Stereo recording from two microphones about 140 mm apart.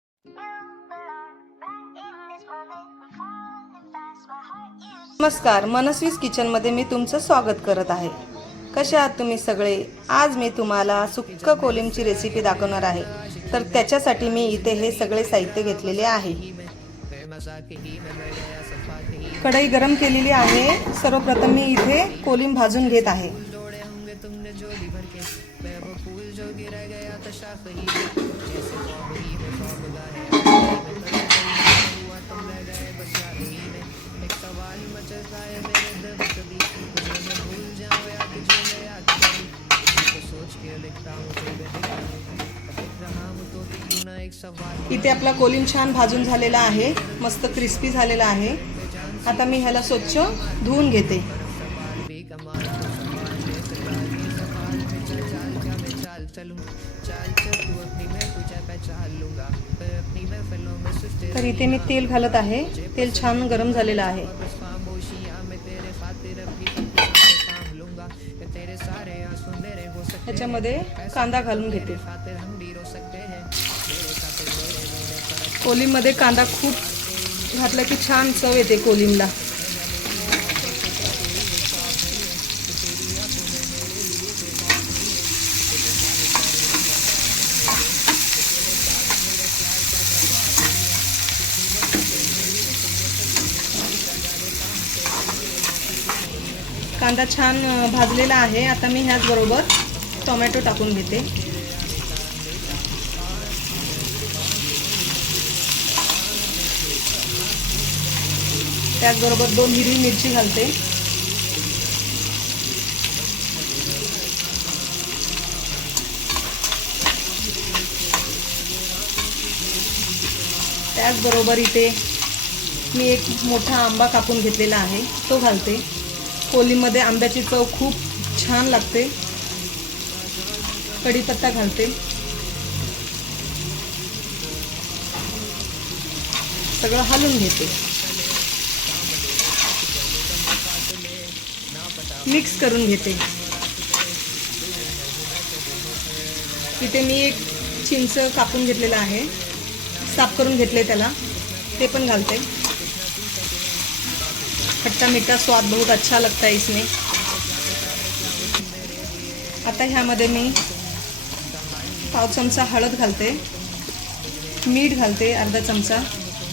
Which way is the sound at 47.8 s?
55° left (ahead or behind).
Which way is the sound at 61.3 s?
5° left (ahead or behind).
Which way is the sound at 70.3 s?
5° right (ahead or behind).